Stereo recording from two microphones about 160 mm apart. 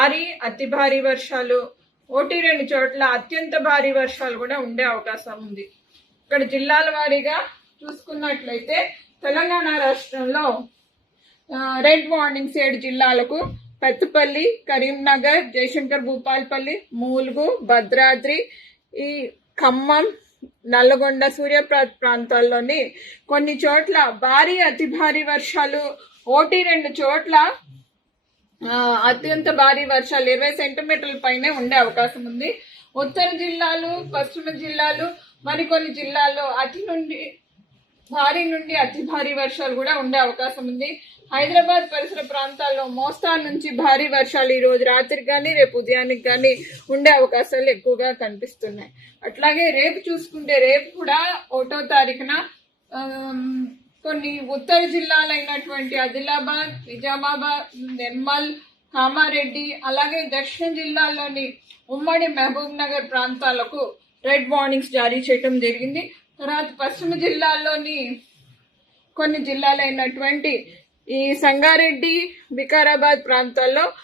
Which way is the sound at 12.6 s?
Centre (ahead or behind).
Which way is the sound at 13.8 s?
40° left (ahead or behind).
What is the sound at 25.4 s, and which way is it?
A woman's voice, 5° left (ahead or behind).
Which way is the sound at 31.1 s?
Centre (ahead or behind).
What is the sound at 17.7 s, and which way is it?
Speech, 60° left (ahead or behind).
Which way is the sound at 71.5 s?
60° left (ahead or behind).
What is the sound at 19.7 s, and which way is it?
A woman's voice, 70° left (ahead or behind).